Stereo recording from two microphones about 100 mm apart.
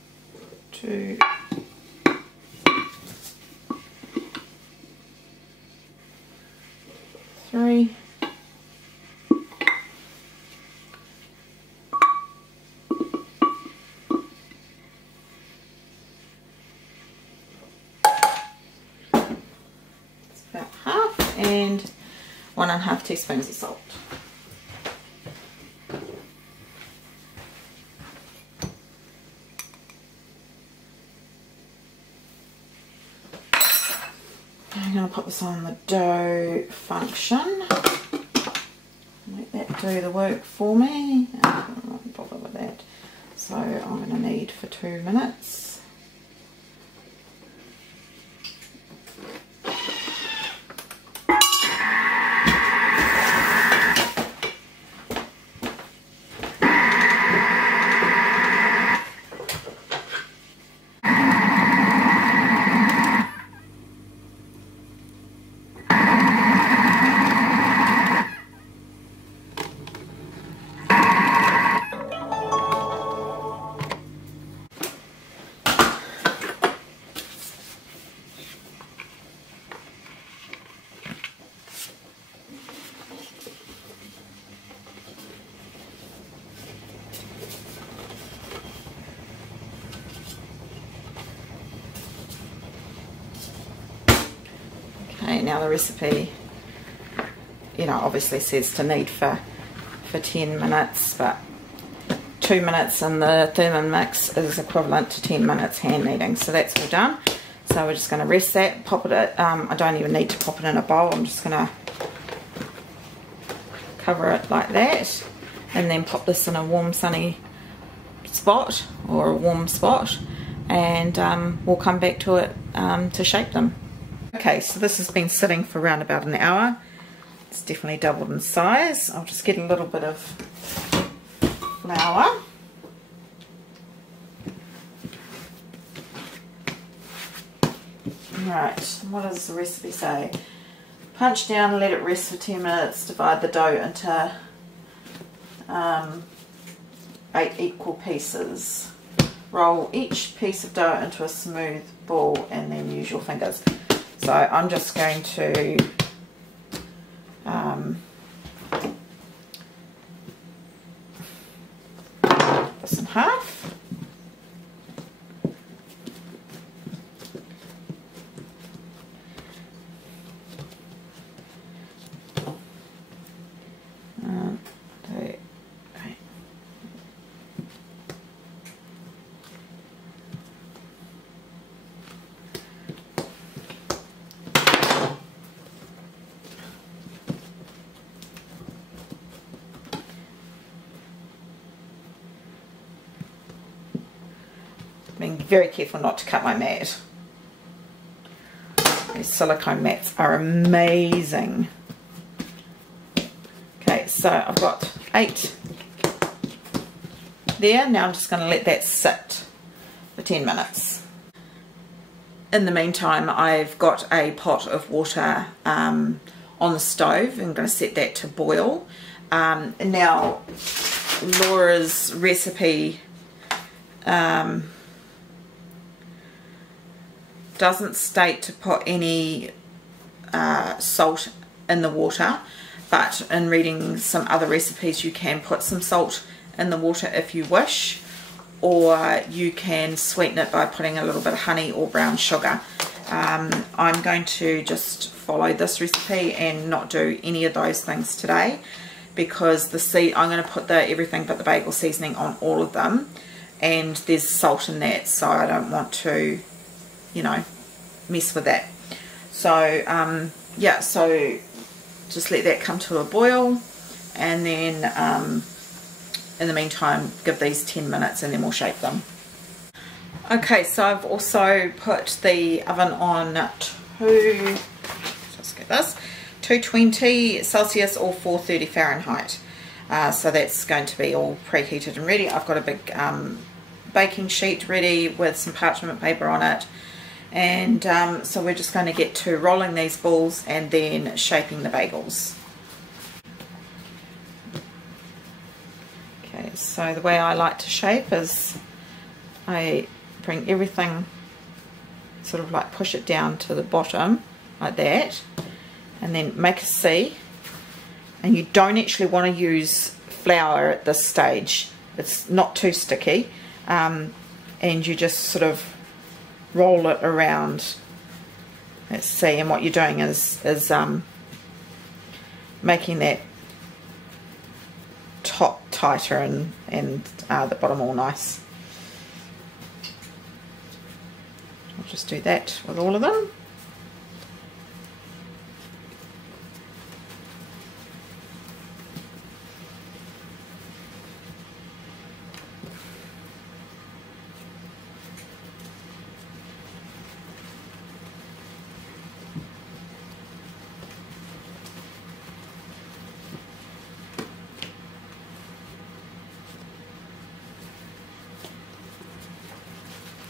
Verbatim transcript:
two, three, it's about half, and one and a half teaspoons of salt. I'm going to put this on the dough function. Let that do the work for me. I don't bother with that. So I'm going to knead for two minutes. Now the recipe, you know, obviously says to knead for for ten minutes, but two minutes in the Thermomix is equivalent to ten minutes hand kneading. So that's all done. So we're just going to rest that, pop it. Um, I don't even need to pop it in a bowl. I'm just going to cover it like that, and then pop this in a warm, sunny spot or a warm spot, and um, we'll come back to it um, to shape them. Okay, so this has been sitting for around about an hour. It's definitely doubled in size. I'll just get a little bit of flour. Right, what does the recipe say? Punch down, let it rest for ten minutes, divide the dough into um, eight equal pieces. Roll each piece of dough into a smooth ball and then use your fingers. So I'm just going to um, this in half. One, two, three. Being very careful not to cut my mat. These silicone mats are amazing. Okay, so I've got eight there. Now I'm just going to let that sit for ten minutes. In the meantime, I've got a pot of water um, on the stove. I'm going to set that to boil. Um, and now Laura's recipe um, doesn't state to put any uh, salt in the water, but in reading some other recipes you can put some salt in the water if you wish, or you can sweeten it by putting a little bit of honey or brown sugar. Um, I'm going to just follow this recipe and not do any of those things today, because the seed I'm going to put the everything but the bagel seasoning on all of them, and there's salt in that, so I don't want to, you know, mess with that. So um, yeah, so just let that come to a boil, and then um, in the meantime give these ten minutes and then we'll shape them. Okay, so I've also put the oven on two, let's get this, two twenty Celsius or four thirty Fahrenheit. Uh, so that's going to be all preheated and ready. I've got a big um, baking sheet ready with some parchment paper on it, and um, so we're just going to get to rolling these balls and then shaping the bagels. Okay, so the way I like to shape is I bring everything, sort of like push it down to the bottom like that, and then make a C. And you don't actually want to use flour at this stage, it's not too sticky, um, and you just sort of roll it around. Let's see, and what you're doing is is um, making that top tighter and, and uh, the bottom all nice. I'll just do that with all of them.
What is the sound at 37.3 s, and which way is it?
Speech, 30° right (ahead or behind).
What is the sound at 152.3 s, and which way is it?
Speech, 5° right (ahead or behind).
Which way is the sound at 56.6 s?
5° left (ahead or behind).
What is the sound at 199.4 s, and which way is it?
Speech, 10° right (ahead or behind).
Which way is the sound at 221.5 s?
Centre (ahead or behind).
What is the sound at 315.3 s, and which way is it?
Speech, 10° right (ahead or behind).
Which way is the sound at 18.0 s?
5° left (ahead or behind).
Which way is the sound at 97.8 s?
10° right (ahead or behind).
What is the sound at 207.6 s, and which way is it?
A woman's voice, 10° right (ahead or behind).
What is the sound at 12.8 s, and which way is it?
Music, 15° right (ahead or behind).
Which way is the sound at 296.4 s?
10° right (ahead or behind).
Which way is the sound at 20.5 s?
15° right (ahead or behind).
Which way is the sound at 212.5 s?
Centre (ahead or behind).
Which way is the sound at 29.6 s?
5° right (ahead or behind).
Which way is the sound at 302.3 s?
10° right (ahead or behind).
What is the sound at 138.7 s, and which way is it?
Speech, centre (ahead or behind).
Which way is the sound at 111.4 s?
25° right (ahead or behind).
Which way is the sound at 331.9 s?
10° right (ahead or behind).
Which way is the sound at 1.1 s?
5° right (ahead or behind).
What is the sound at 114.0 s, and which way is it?
Speech, 15° right (ahead or behind).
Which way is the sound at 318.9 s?
10° right (ahead or behind).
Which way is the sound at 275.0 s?
Centre (ahead or behind).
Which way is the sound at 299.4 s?
10° right (ahead or behind).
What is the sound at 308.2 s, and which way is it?
Speech, 10° right (ahead or behind).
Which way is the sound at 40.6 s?
20° right (ahead or behind).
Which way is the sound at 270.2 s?
Centre (ahead or behind).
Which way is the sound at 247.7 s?
Centre (ahead or behind).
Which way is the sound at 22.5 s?
10° right (ahead or behind).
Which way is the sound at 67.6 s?
5° left (ahead or behind).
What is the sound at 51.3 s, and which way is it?
Music, centre (ahead or behind).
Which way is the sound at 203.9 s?
15° right (ahead or behind).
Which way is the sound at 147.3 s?
Centre (ahead or behind).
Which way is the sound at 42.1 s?
20° right (ahead or behind).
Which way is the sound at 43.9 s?
20° right (ahead or behind).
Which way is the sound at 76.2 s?
10° left (ahead or behind).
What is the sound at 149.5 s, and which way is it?
Speech, 5° right (ahead or behind).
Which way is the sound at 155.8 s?
5° left (ahead or behind).